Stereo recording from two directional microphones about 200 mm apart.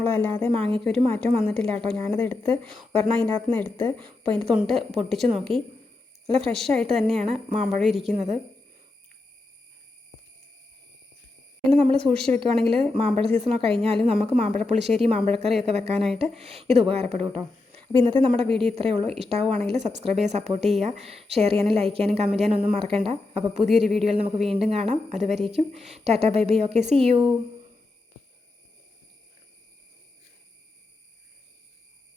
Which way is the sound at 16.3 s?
30° right (ahead or behind).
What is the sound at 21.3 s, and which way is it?
Speech, 30° right (ahead or behind).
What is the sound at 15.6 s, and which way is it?
Speech, 35° right (ahead or behind).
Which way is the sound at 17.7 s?
25° right (ahead or behind).